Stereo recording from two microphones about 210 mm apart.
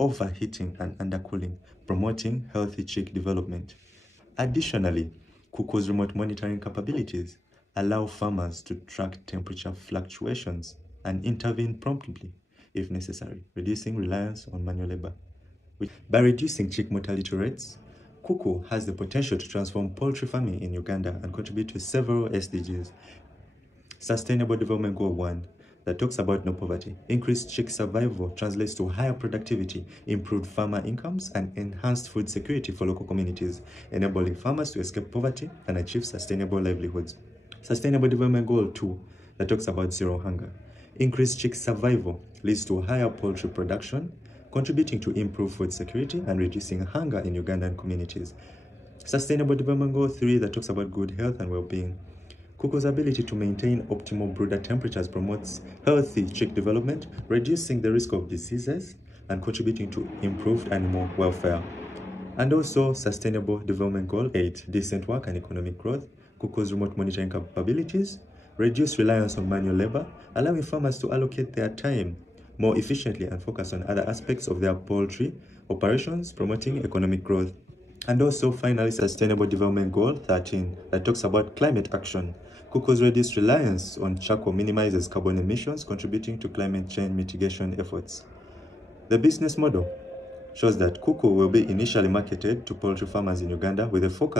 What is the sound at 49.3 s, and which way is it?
A man's voice, 10° right (ahead or behind).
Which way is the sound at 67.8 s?
35° left (ahead or behind).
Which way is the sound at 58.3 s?
35° left (ahead or behind).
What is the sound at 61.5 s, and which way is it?
Speech, centre (ahead or behind).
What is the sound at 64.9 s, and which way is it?
A man's voice, 10° right (ahead or behind).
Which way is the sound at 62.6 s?
35° left (ahead or behind).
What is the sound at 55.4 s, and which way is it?
Speech, 35° left (ahead or behind).